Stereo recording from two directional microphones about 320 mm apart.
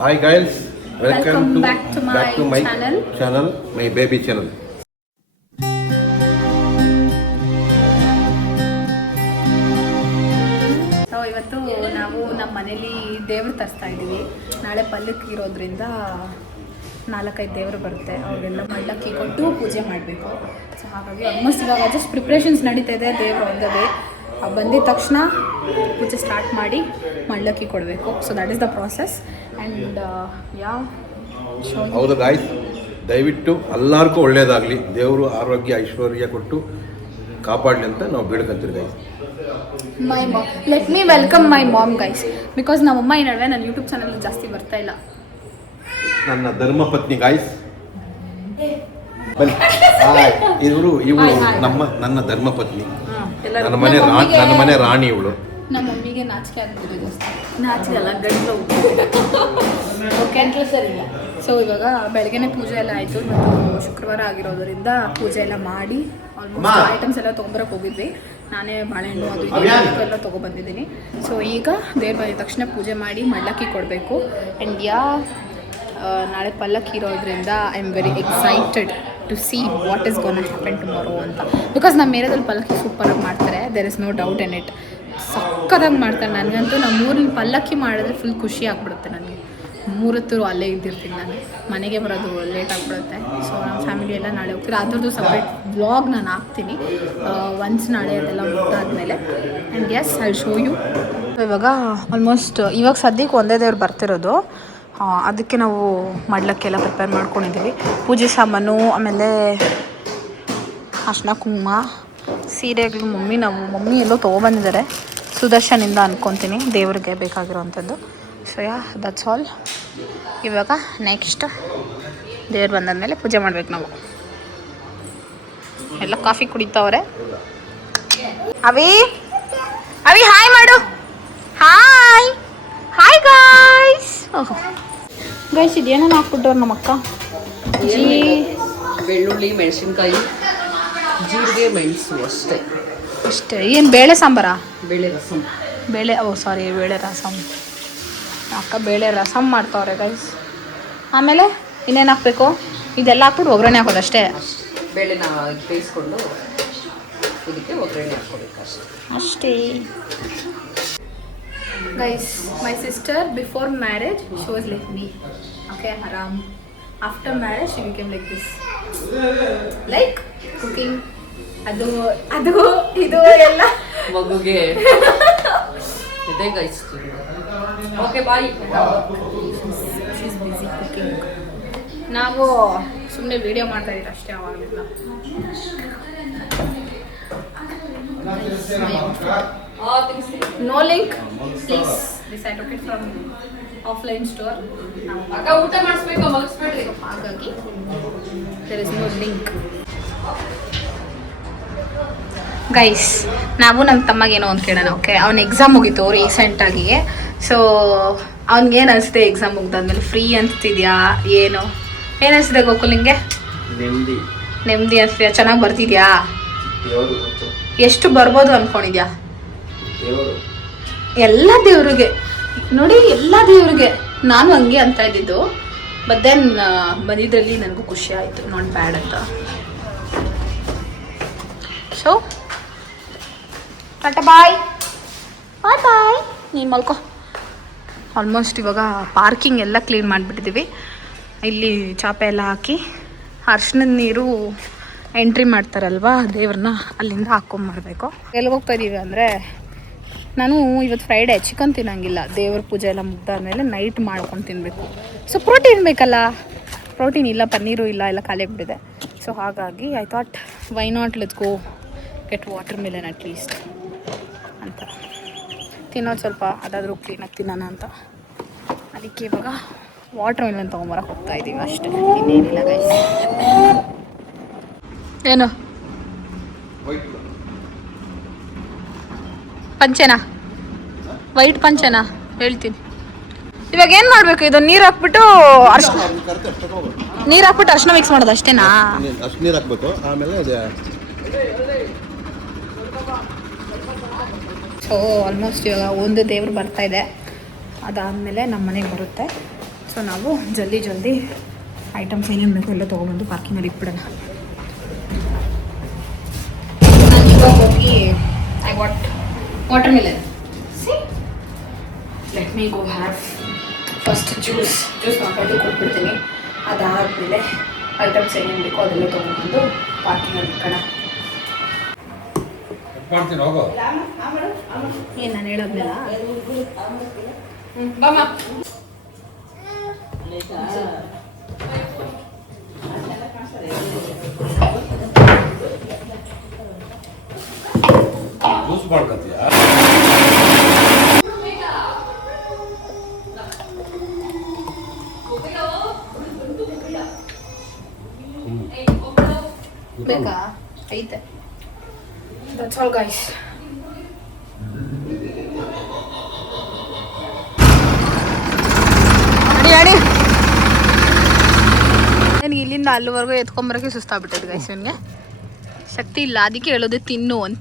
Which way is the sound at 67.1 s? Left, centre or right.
Centre.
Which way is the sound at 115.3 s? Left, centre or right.
Centre.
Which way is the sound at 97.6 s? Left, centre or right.
Centre.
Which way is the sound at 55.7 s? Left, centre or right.
Centre.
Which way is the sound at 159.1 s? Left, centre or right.
Centre.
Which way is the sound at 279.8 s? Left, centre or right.
Centre.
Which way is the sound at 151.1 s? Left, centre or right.
Centre.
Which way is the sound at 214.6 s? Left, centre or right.
Centre.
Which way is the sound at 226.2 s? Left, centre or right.
Centre.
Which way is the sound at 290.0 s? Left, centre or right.
Right.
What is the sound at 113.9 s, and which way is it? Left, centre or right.
Speech, centre.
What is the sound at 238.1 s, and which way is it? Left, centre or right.
A woman's voice, centre.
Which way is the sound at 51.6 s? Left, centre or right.
Centre.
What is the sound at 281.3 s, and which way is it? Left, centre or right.
Speech, centre.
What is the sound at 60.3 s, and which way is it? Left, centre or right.
A woman's voice, left.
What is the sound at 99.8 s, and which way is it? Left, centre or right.
Speech, centre.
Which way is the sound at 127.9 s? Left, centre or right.
Centre.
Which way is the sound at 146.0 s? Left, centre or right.
Centre.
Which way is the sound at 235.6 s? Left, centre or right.
Centre.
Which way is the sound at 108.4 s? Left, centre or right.
Centre.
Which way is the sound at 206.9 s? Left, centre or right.
Centre.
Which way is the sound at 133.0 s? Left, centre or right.
Centre.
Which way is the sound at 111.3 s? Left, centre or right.
Centre.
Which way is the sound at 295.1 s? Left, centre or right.
Centre.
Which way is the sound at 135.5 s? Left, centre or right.
Centre.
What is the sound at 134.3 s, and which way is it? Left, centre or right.
A woman's voice, centre.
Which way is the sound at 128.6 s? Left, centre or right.
Centre.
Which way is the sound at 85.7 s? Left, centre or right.
Centre.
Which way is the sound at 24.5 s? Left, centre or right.
Centre.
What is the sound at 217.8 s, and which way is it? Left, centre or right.
A woman's voice, centre.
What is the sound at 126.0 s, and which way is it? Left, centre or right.
A woman's voice, centre.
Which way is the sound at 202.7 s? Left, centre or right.
Centre.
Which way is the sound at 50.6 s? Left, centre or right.
Centre.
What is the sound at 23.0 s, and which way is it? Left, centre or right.
A woman's voice, centre.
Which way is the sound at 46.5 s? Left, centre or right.
Centre.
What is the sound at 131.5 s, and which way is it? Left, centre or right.
Babbling, centre.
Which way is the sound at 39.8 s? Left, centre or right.
Centre.